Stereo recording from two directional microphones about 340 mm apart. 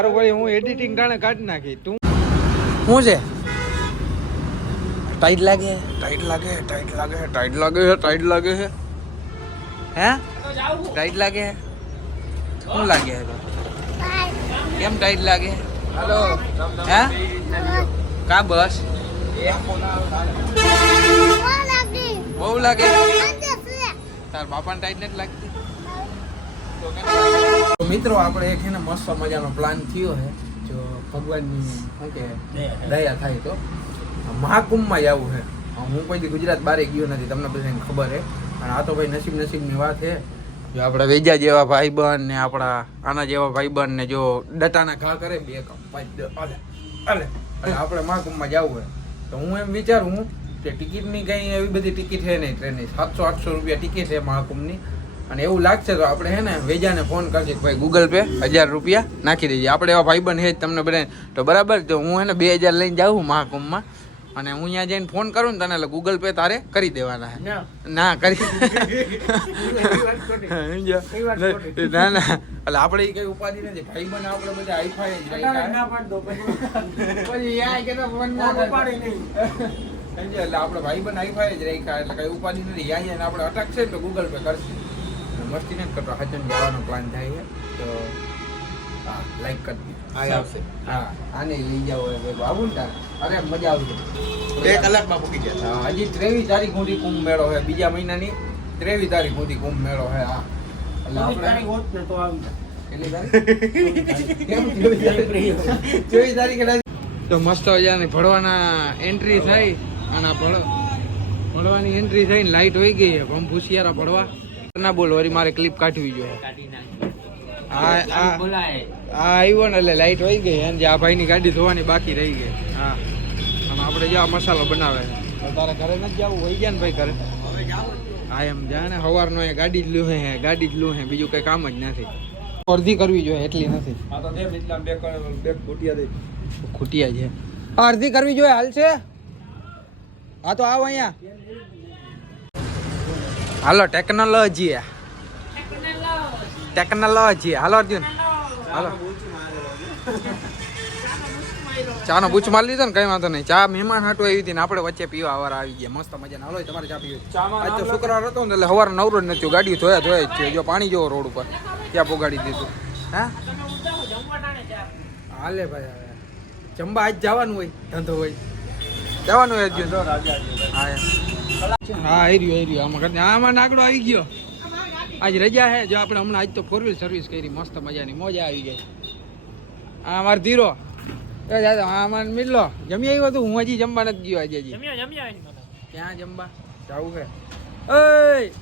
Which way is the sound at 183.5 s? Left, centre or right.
Centre.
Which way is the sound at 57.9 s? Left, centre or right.
Centre.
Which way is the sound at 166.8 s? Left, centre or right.
Centre.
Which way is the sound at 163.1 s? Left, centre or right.
Centre.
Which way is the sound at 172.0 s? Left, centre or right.
Centre.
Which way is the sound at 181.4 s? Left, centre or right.
Left.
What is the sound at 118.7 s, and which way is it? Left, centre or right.
Speech, centre.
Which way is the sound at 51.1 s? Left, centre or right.
Centre.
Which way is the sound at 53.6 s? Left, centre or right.
Centre.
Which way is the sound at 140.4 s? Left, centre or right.
Centre.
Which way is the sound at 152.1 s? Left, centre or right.
Centre.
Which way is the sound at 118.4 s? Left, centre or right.
Left.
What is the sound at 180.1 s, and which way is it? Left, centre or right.
A man's voice, centre.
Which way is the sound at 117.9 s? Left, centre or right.
Centre.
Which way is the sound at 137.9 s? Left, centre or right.
Left.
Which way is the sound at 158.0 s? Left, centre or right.
Centre.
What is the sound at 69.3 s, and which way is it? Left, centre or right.
Speech, centre.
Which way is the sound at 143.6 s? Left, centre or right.
Centre.